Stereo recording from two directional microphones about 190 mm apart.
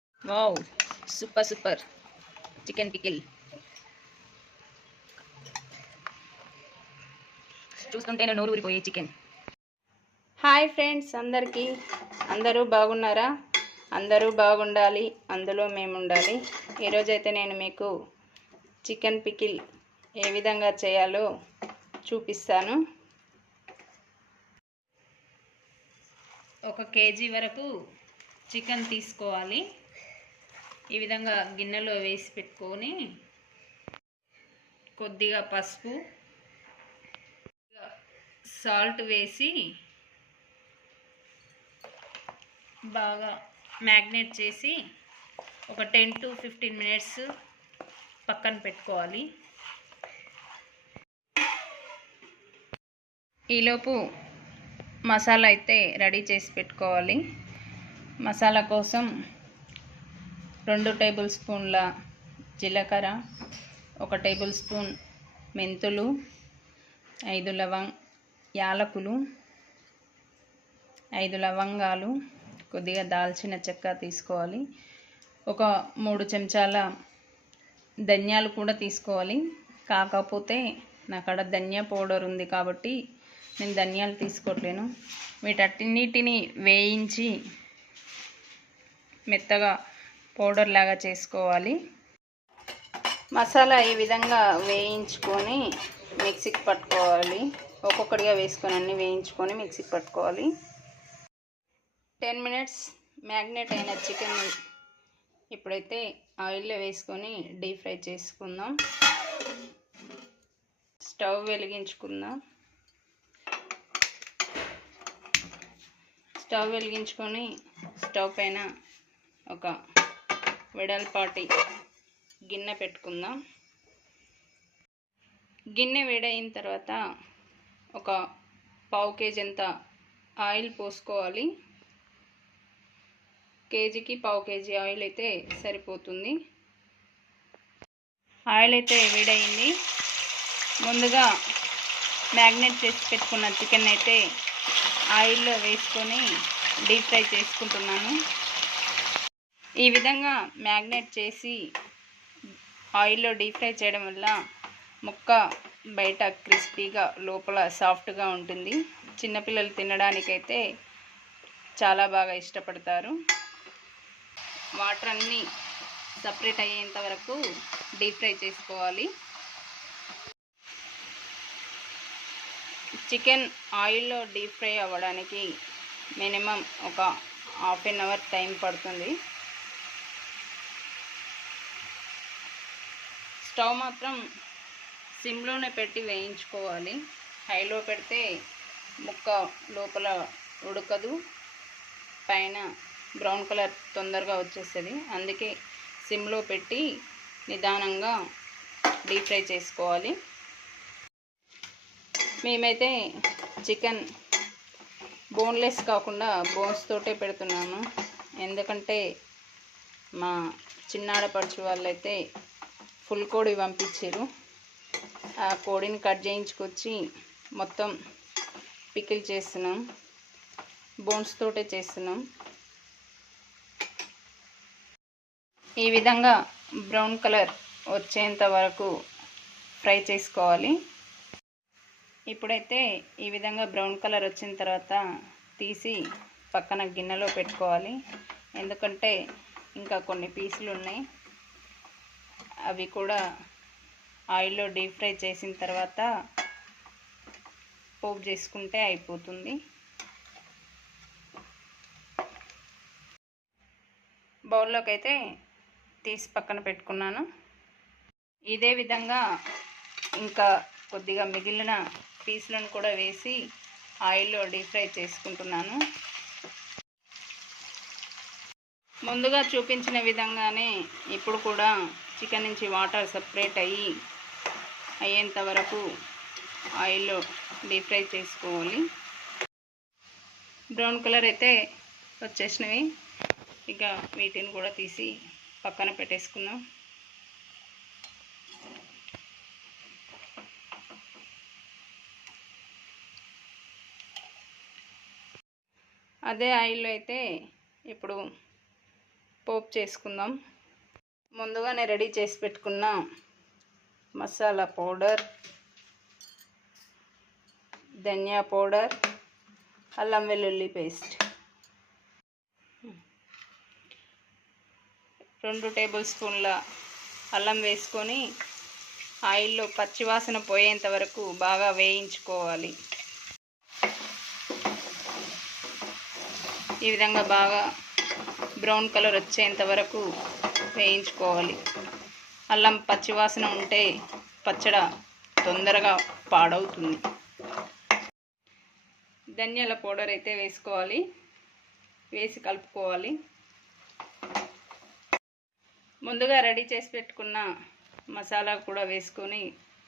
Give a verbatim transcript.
Wow, super super chicken pickle. చూస్తుంటేనే నోరు ఊరిపోయే chicken. Hi friends, అందరికీ అందరూ బాగున్నారా? అందరూ బాగుండాలి, అందులో మేము ఉండాలి. ఈరోజైతే నేను మీకు చికెన్ పికిల్ ఏ విధంగా చేయాలో చూపిస్తాను. ఒక కేజీ వరకు చికెన్ తీసుకోవాలి. ఈ విధంగా గిన్నెలో వేసి పెట్టుకొని కొద్దిగా పసుపు, సాల్ట్ వేసి బాగా మ్యాగ్నేట్ చేసి ఒక టెన్ టు ఫిఫ్టీన్ మినిట్స్ పక్కన పెట్టుకోవాలి. ఈలోపు మసాలా అయితే రెడీ చేసి పెట్టుకోవాలి. మసాలా కోసం రెండు టేబుల్ స్పూన్ల జీలకర్ర, ఒక టేబుల్ స్పూన్ మెంతులు, ఐదు లవంగ్ యాలకులు, ఐదు లవంగాలు, కొద్దిగా దాల్చిన చెక్క తీసుకోవాలి. ఒక మూడు చెంచాల ధనియాలు కూడా తీసుకోవాలి. కాకపోతే నాకడ ధనియా పౌడర్ ఉంది కాబట్టి నేను ధనియాలు తీసుకోవట్లేను. వీటన్నిటిని వేయించి మెత్తగా పౌడర్ లాగా చేసుకోవాలి. మసాలా ఈ విధంగా వేయించుకొని మిక్సీకి పట్టుకోవాలి. ఒక్కొక్కటిగా వేసుకొని అన్నీ వేయించుకొని మిక్సీకి పట్టుకోవాలి. టెన్ మినిట్స్ మ్యాగ్నేట్ అయిన చికెన్ ఇప్పుడైతే ఆయిల్లో వేసుకొని డీప్ ఫ్రై చేసుకుందాం. స్టవ్ వెలిగించుకుందాం. స్టవ్ వెలిగించుకొని స్టవ్ పైన ఒక వెడల్పాటి గిన్నె పెట్టుకుందాం. గిన్నె వేడైన తర్వాత ఒక పావు కేజీ అంత ఆయిల్ పోసుకోవాలి. కేజీకి పావు కేజీ ఆయిల్ అయితే సరిపోతుంది. ఆయిల్ అయితే వేడయింది. ముందుగా మ్యాగ్నేట్ చేసి పెట్టుకున్న చికెన్ అయితే ఆయిల్లో వేసుకొని డీప్ ఫ్రై చేసుకుంటున్నాను. ఈ విధంగా మ్యాగ్నేట్ చేసి ఆయిల్లో డీప్ ఫ్రై చేయడం వల్ల ముక్క బయట క్రిస్పీగా లోపల సాఫ్ట్గా ఉంటుంది. చిన్నపిల్లలు తినడానికైతే చాలా బాగా ఇష్టపడతారు. వాటర్ అన్నీ సపరేట్ అయ్యేంత వరకు డీప్ ఫ్రై చేసుకోవాలి. చికెన్ ఆయిల్లో డీప్ ఫ్రై అవ్వడానికి మినిమం ఒక హాఫ్ అన్ అవర్ టైం పడుతుంది. స్టవ్ మాత్రం సిమ్లోనే పెట్టి వేయించుకోవాలి. హైలో పెడితే ముక్క లోపల ఉడకదు, పైన బ్రౌన్ కలర్ తొందరగా వచ్చేస్తుంది. అందుకే సిమ్లో పెట్టి నిదానంగా డీప్ ఫ్రై చేసుకోవాలి. మేమైతే చికెన్ బోన్లెస్ కాకుండా బోన్స్ తోటే పెడుతున్నాము. ఎందుకంటే మా చిన్నాడపడుచు వాళ్ళైతే ఫుల్ కోడి పంపించారు. ఆ కోడిని కట్ చేయించుకొచ్చి మొత్తం పికిల్ చేస్తున్నాం. బోన్స్ తోటే చేస్తున్నాం. ఈ విధంగా బ్రౌన్ కలర్ వచ్చేంత వరకు ఫ్రై చేసుకోవాలి. ఇప్పుడైతే ఈ విధంగా బ్రౌన్ కలర్ వచ్చిన తర్వాత తీసి పక్కన గిన్నెలో పెట్టుకోవాలి. ఎందుకంటే ఇంకా కొన్ని పీసులు ఉన్నాయి, అవి కూడా ఆయిల్లో డీప్ ఫ్రై చేసిన తర్వాత పోపు చేసుకుంటే అయిపోతుంది. బౌల్లోకి అయితే తీసి పక్కన పెట్టుకున్నాను. ఇదే విధంగా ఇంకా కొద్దిగా మిగిలిన పీసులను కూడా వేసి ఆయిల్లో డీప్ ఫ్రై చేసుకుంటున్నాను. ముందుగా చూపించిన విధంగానే ఇప్పుడు కూడా చికెన్ నుంచి వాటర్ సపరేట్ అయ్యి అయ్యేంత వరకు ఆయిల్లో డీప్ ఫ్రై చేసుకోవాలి. బ్రౌన్ కలర్ అయితే వచ్చేసినవి. ఇక వీటిని కూడా తీసి పక్కన పెట్టేసుకుందాం. అదే ఆయిల్లో అయితే ఇప్పుడు పోపు చేసుకుందాం. ముందుగానే రెడీ చేసి పెట్టుకున్న మసాలా పౌడర్, ధనియా పౌడర్, అల్లం వెల్లుల్లి పేస్ట్, రెండు టేబుల్ స్పూన్ల అల్లం వేసుకొని ఆయిల్లో పచ్చివాసన పోయేంత వరకు బాగా వేయించుకోవాలి. ఈ విధంగా బాగా బ్రౌన్ కలర్ వచ్చేంత వరకు వేయించుకోవాలి. అల్లం పచ్చివాసన ఉంటే పచ్చడి తొందరగా పాడవుతుంది. ధనియాల పౌడర్ అయితే వేసుకోవాలి. వేసి కలుపుకోవాలి. ముందుగా రెడీ చేసి పెట్టుకున్న మసాలా కూడా వేసుకొని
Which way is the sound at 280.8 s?
10° left (ahead or behind).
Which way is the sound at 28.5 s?
50° left (ahead or behind).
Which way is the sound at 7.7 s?
5° left (ahead or behind).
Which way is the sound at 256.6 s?
Centre (ahead or behind).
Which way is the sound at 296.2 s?
Centre (ahead or behind).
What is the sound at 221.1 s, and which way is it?
Speech, 5° right (ahead or behind).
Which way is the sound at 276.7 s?
5° left (ahead or behind).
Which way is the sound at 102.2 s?
Centre (ahead or behind).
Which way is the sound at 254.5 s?
Centre (ahead or behind).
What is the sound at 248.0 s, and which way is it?
Speech, 10° left (ahead or behind).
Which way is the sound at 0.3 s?
Centre (ahead or behind).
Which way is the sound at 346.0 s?
10° left (ahead or behind).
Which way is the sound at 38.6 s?
75° left (ahead or behind).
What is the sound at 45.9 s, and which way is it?
Speech, 90° left.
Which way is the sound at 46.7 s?
90° left.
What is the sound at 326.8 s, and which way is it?
Speech, centre (ahead or behind).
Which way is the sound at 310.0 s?
10° right (ahead or behind).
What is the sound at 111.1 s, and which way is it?
A woman's voice, 10° right (ahead or behind).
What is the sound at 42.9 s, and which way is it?
Speech, 80° left.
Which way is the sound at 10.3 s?
Centre (ahead or behind).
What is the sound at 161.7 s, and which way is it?
Stir, centre (ahead or behind).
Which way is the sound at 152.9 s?
5° left (ahead or behind).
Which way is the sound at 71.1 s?
5° right (ahead or behind).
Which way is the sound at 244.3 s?
5° left (ahead or behind).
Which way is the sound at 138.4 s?
10° left (ahead or behind).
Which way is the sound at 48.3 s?
90° left.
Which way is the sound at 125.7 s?
5° left (ahead or behind).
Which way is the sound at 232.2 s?
10° left (ahead or behind).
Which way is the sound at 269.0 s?
5° left (ahead or behind).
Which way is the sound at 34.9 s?
75° left (ahead or behind).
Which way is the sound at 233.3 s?
10° left (ahead or behind).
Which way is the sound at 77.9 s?
5° right (ahead or behind).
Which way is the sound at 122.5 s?
Centre (ahead or behind).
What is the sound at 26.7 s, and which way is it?
Speech, 60° left (ahead or behind).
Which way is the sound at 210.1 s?
Centre (ahead or behind).